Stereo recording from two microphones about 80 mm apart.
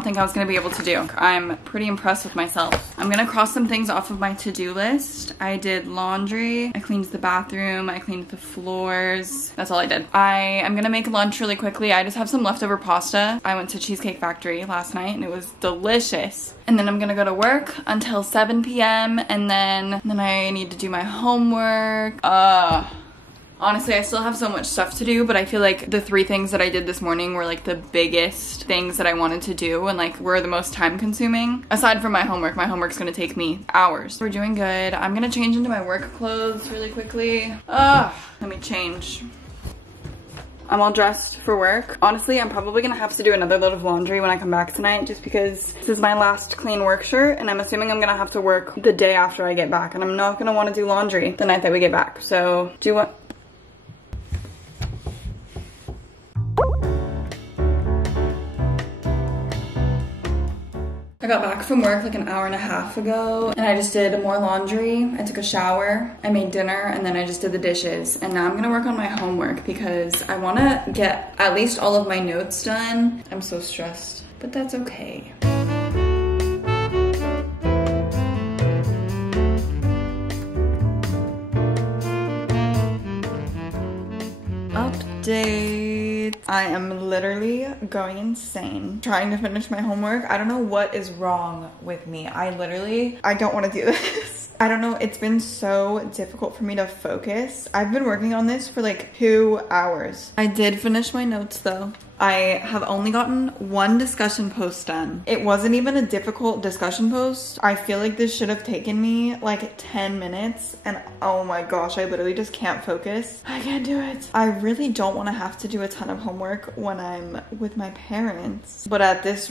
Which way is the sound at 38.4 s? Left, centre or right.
Centre.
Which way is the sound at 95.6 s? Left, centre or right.
Centre.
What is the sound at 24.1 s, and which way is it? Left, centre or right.
A woman's voice, centre.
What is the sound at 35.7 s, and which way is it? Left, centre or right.
Speech, centre.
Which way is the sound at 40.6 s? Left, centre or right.
Left.